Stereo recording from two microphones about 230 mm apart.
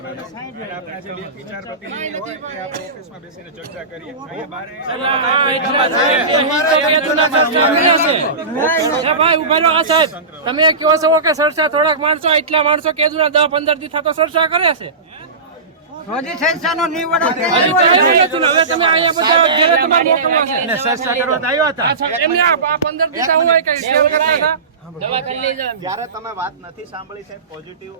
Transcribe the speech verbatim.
આપણા જે બે થી ચાર પ્રતિનિધિ હોય એ આપણે ઓફિસમાં બેસીને ચર્ચા કરીએ. અહીંયા બારે ભાઈ ઉભા રહો. આ સાહેબ તમે કહો છો કે ચર્ચા થોડાક માણસો એટલા માણસો કેદુના દસ પંદર દી થતો ચર્ચા કરે છે. રોજી સંસ્થાનો નિવડો હવે તમે અહીંયા બધા ઘરે તમારે મોકલવા છે ને ચર્ચા કરવા આવ્યા હતા. એમને આ પંદર દી હોય કે સેવ કરતા હતા દવા કરી લઈ જાવ. જ્યારે તમે વાત નથી સાંભળી સાહેબ પોઝિટિવ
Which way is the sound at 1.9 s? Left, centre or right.
Right.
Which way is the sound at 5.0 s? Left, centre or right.
Right.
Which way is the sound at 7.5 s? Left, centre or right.
Right.